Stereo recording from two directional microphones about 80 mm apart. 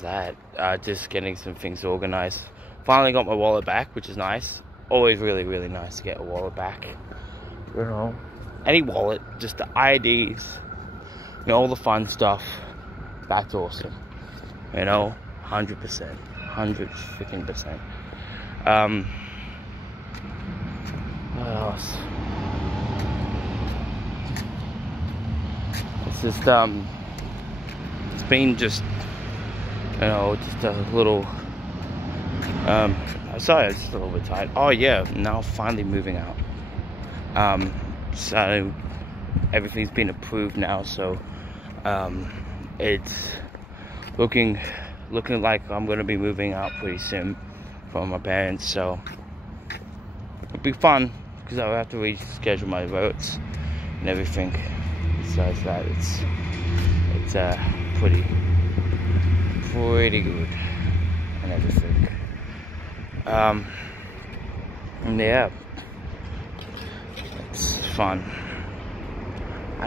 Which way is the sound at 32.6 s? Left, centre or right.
Centre.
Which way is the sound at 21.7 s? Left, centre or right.
Centre.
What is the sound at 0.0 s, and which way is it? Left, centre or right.
Speech, centre.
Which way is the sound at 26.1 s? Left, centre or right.
Right.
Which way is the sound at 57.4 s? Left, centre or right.
Right.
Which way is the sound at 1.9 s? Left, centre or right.
Right.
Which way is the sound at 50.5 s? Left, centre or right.
Right.